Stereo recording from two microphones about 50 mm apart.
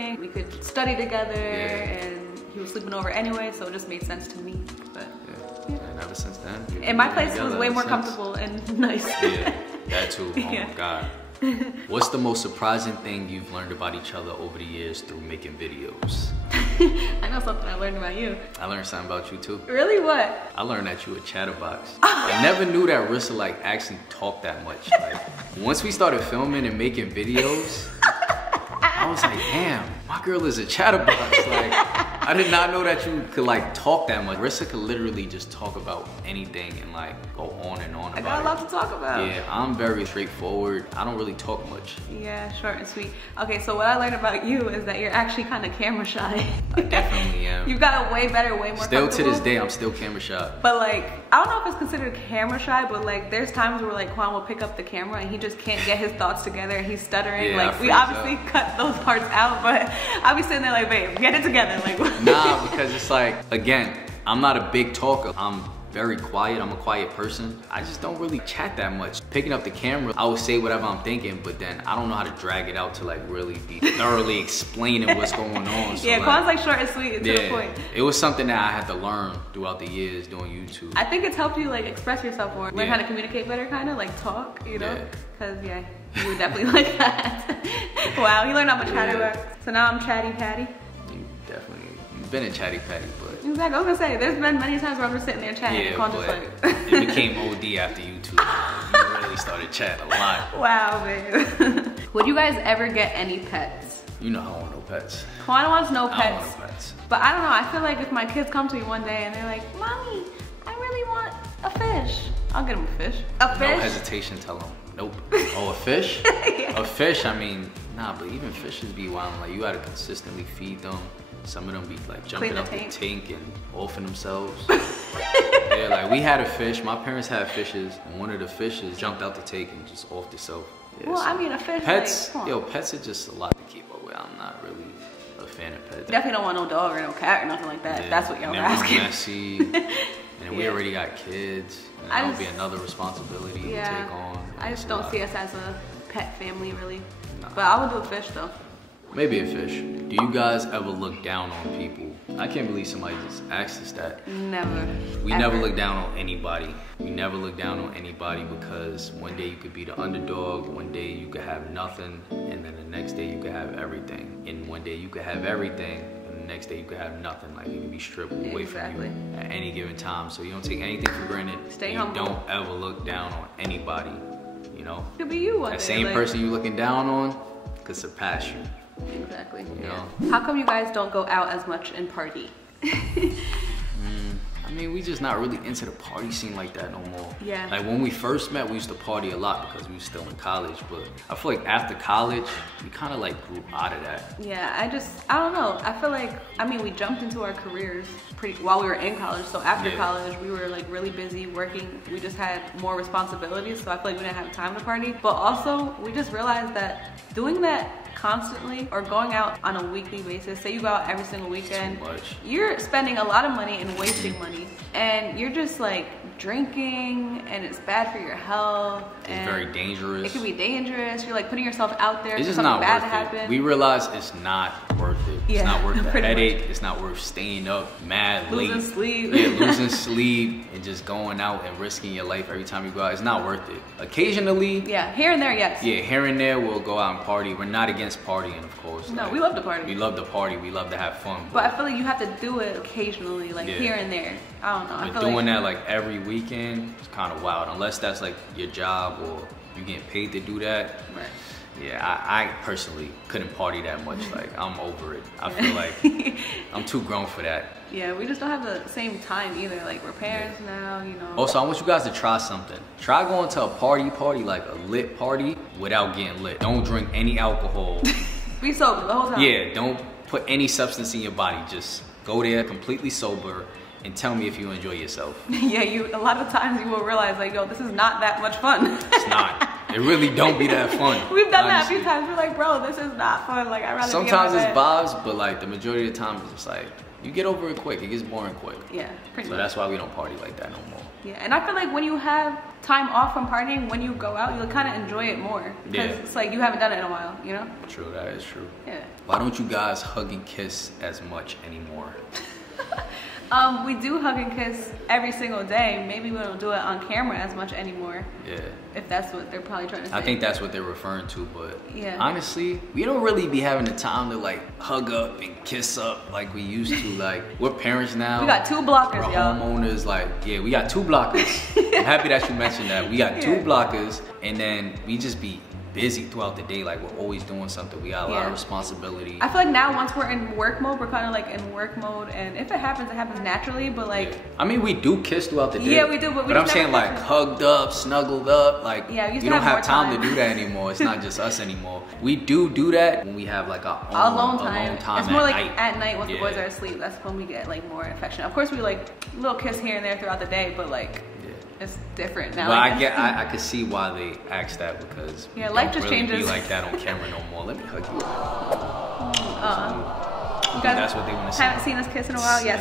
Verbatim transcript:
We could study together, yeah. and he was sleeping over anyway, so it just made sense to me. But yeah, yeah. and ever since then, and my place was way more sense. comfortable and nice. Yeah, that too. Oh yeah. my god. What's the most surprising thing you've learned about each other over the years through making videos? I know something I learned about you. I learned something about you too. Really? What? I learned that you a chatterbox. I never knew that Rissa like actually talked that much. Like once we started filming and making videos, I was like, damn, my girl is a chatterbox. Like I did not know that you could like talk that much. Rissa could literally just talk about anything and like go on and on about it. I got a lot to talk about. Yeah, I'm very straightforward. I don't really talk much. Yeah, short and sweet. Okay, so what I learned about you is that you're actually kind of camera shy. I definitely am. You've got way better, way more Still to this day, I'm still camera shy. But like, I don't know if it's considered camera shy, but like there's times where like Quan will pick up the camera and he just can't get his thoughts together and he's stuttering. Yeah, like we obviously up. cut those parts out, but I'll be sitting there like, babe, get it together. Like, nah, because it's like, again, I'm not a big talker. I'm very quiet. I'm a quiet person. I just don't really chat that much. Picking up the camera, I would say whatever I'm thinking, but then I don't know how to drag it out to like really be thoroughly explaining what's going on. So yeah, like, Quan's like short and sweet and yeah, to the point. It was something that I had to learn throughout the years doing YouTube. I think it's helped you like express yourself more, learn yeah. how to communicate better, kind of like talk, you know? Because yeah. yeah, you would definitely like that. Wow, you learned how much chatterbox. Yeah. So now I'm chatty patty. You definitely, you've been a chatty patty, but. Exactly, I was gonna say, there's been many times where I'm just sitting there chatting yeah, and just like. It became O D after YouTube. You really started chatting a lot. Wow, babe. Would you guys ever get any pets? You know I don't want no pets. Quan wants no pets. I don't want no pets. But I don't know, I feel like if my kids come to me one day and they're like, Mommy, I really want a fish. I'll get them a fish. A fish? No hesitation, tell them. Nope. Oh, a fish? yeah. A fish, I mean, nah, but even fishes be wild. Like, you gotta consistently feed them. Some of them be like jumping up the tank and offing themselves. Yeah, like we had a fish. My parents had fishes, and one of the fishes jumped out the tank and just offed itself. Yeah, well, so I mean, a fish. Pets, like, yo, pets are just a lot to keep up with. I'm not really a fan of pets. You definitely don't want no dog or no cat or nothing like that. Yeah, if that's what y'all are asking. Messy. And then we yeah. already got kids. And that would be another responsibility yeah, to take on. I just don't see us as a pet family, really. Nah. But I would do a fish though. Maybe a fish. Do you guys ever look down on people? I can't believe somebody just asked us that. Never. We ever. never look down on anybody. We never look down on anybody because one day you could be the underdog, one day you could have nothing, and then the next day you could have everything. And one day you could have everything, and the next day you could have nothing. Like it can be stripped away exactly. from you at any given time. So you don't take anything for granted. Stay humble. You don't ever look down on anybody, you know? Could be you one day. That same like... person you looking down on could surpass you. Exactly. You know? How come you guys don't go out as much and party? mm, I mean, we just not really into the party scene like that no more. Yeah. Like when we first met, we used to party a lot because we were still in college. But I feel like after college, we kind of like grew out of that. Yeah, I just, I don't know. I feel like, I mean, we jumped into our careers pretty while we were in college. So after yeah. college, we were like really busy working. We just had more responsibilities, so I feel like we didn't have time to party. But also, we just realized that doing that constantly or going out on a weekly basis, say you go out every single weekend, you're spending a lot of money and wasting money, and you're just like drinking, and it's bad for your health. It's and very dangerous. It can be dangerous. You're like putting yourself out there for something bad to happen. We realize it's not worth it. Yeah, it's not worth the headache. Much. It's not worth staying up mad late. Losing sleep. Yeah, losing sleep and just going out and risking your life every time you go out. It's not worth it. Occasionally. Yeah, here and there, yes. Yeah, here and there we'll go out and party. We're not against partying, of course. No, like, we love to party. We love to party. We love to have fun. But, but I feel like you have to do it occasionally, like yeah. here and there. I don't know. I feel doing like that like every weekend is kind of wild, unless that's like your job or you getting paid to do that. Right. Yeah, I, I personally couldn't party that much. Like, I'm over it. I feel like I'm too grown for that. Yeah, we just don't have the same time either. Like, we're parents yeah. now, you know. Also, I want you guys to try something. Try going to a party party, like a lit party, without getting lit. Don't drink any alcohol. Be sober the whole time. Yeah, don't put any substance in your body. Just go there completely sober and tell me if you enjoy yourself. Yeah, you. A lot of times you will realize, like, yo, this is not that much fun. It's not. It really don't be that fun. We've done honestly. that a few times. We're like, bro, this is not fun. Like, I'd rather Sometimes be in my it's bed. vibes, but like the majority of the time it's just like, you get over it quick. It gets boring quick. Yeah, pretty so much. So that's why we don't party like that no more. Yeah, and I feel like when you have time off from partying, when you go out, you'll kind of enjoy it more. Because yeah. it's like you haven't done it in a while, you know? True, that is true. Yeah. Why don't you guys hug and kiss as much anymore? Um, we do hug and kiss every single day. Maybe we don't do it on camera as much anymore. Yeah. If that's what they're probably trying to say. I think that's what they're referring to, but yeah. honestly, we don't really be having the time to like hug up and kiss up like we used to. Like, we're parents now. We got two blockers, y'all. Homeowners, like, yeah, we got two blockers. I'm happy that you mentioned that. We got two yeah. blockers, and then we just be busy throughout the day. Like, we're always doing something. We got a yeah. lot of responsibility. I feel like now once we're in work mode, we're kind of like in work mode, and if it happens, it happens naturally. But like, yeah. I mean, we do kiss throughout the day. Yeah, we do. But, we but I'm saying like it. hugged up, snuggled up. Like, yeah, you don't have time, time to do that anymore. It's not just us anymore. We do do that when we have like our own alone time. Alone time it's more at like night. at night when yeah. the boys are asleep. That's when we get like more affection. Of course, we like a little kiss here and there throughout the day, but like. It's different now. Well, I, I get, I, I could see why they asked that, because yeah, life just really changes. Be like that on camera no more. Let me hug you. Uh, you guys that's what they want to see. Haven't seen us kiss in a while. Yes.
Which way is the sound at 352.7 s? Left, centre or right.
Centre.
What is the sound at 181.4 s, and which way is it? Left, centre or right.
A woman's voice, left.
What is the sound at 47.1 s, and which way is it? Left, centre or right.
A woman's voice, left.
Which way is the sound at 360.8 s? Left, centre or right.
Centre.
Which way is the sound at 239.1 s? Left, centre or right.
Left.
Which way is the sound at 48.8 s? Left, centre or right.
Centre.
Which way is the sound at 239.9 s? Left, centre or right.
Centre.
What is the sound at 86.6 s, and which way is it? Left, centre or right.
A woman's voice, left.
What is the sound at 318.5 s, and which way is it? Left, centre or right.
A woman's voice, left.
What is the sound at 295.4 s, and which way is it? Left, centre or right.
A man's voice, centre.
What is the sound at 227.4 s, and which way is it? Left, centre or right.
Speech, centre.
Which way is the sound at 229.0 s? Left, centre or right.
Left.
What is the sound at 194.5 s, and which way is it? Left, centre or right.
A woman's voice, left.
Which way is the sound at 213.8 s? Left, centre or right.
Centre.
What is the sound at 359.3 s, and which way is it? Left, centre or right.
Music, centre.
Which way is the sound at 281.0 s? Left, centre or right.
Left.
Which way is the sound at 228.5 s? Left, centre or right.
Centre.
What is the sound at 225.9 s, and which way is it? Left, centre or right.
A woman's voice, left.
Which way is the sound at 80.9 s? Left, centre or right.
Left.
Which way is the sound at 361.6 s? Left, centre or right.
Centre.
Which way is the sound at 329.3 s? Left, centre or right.
Left.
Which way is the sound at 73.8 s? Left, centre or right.
Left.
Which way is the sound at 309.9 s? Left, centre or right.
Centre.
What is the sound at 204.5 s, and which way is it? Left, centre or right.
A woman's voice, left.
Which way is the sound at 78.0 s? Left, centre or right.
Centre.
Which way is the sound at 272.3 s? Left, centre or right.
Centre.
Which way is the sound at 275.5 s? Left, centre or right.
Left.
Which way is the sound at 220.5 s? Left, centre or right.
Left.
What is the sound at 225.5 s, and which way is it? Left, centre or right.
Speech, centre.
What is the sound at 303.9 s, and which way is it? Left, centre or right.
A woman's voice, left.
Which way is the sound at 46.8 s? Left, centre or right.
Centre.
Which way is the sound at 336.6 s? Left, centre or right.
Centre.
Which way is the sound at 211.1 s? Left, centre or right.
Centre.